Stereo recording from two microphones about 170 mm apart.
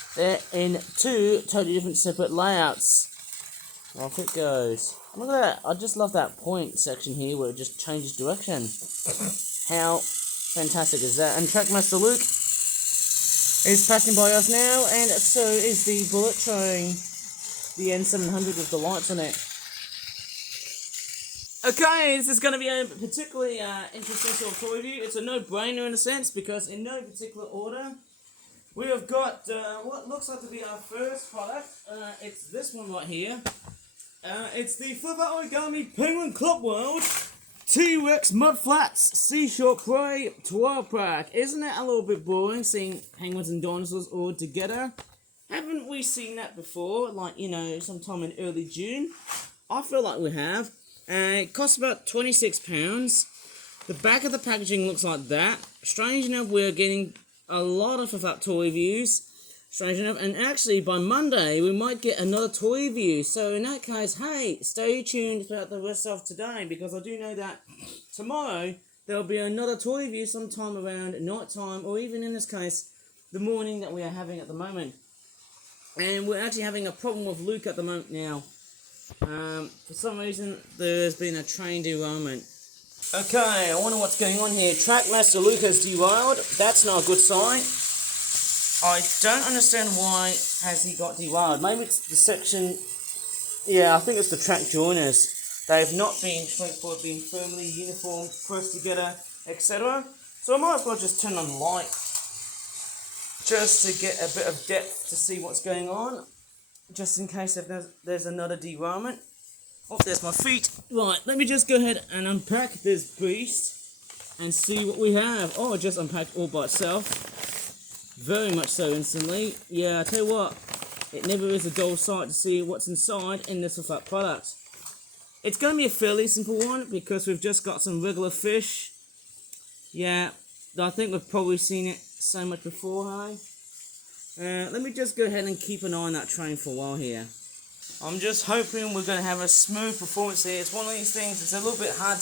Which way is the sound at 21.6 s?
10° right (ahead or behind).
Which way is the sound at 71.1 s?
20° right (ahead or behind).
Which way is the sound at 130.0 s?
35° right (ahead or behind).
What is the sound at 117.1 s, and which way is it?
Speech, 50° right (ahead or behind).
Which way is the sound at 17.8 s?
10° left (ahead or behind).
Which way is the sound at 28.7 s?
25° right (ahead or behind).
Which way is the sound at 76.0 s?
15° right (ahead or behind).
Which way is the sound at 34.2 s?
25° right (ahead or behind).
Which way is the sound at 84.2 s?
25° right (ahead or behind).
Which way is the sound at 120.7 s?
50° right (ahead or behind).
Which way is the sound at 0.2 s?
15° left (ahead or behind).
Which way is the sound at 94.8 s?
20° right (ahead or behind).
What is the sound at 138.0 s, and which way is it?
Speech, centre (ahead or behind).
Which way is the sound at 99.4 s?
20° left (ahead or behind).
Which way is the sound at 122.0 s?
35° right (ahead or behind).